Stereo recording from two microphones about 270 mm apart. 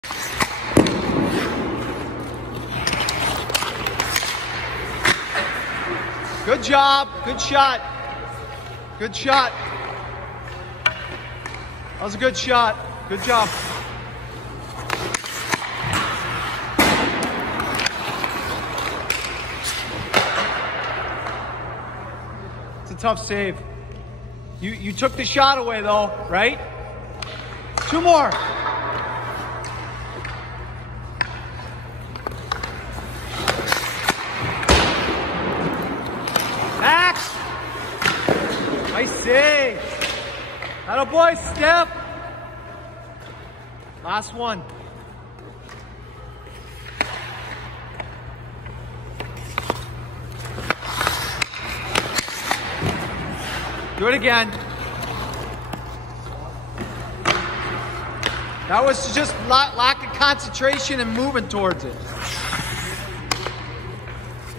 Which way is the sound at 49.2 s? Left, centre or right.
Right.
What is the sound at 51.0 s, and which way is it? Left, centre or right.
Skateboard, centre.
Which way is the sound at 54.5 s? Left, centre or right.
Centre.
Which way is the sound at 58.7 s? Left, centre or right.
Centre.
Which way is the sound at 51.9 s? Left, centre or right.
Centre.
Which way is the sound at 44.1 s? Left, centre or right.
Centre.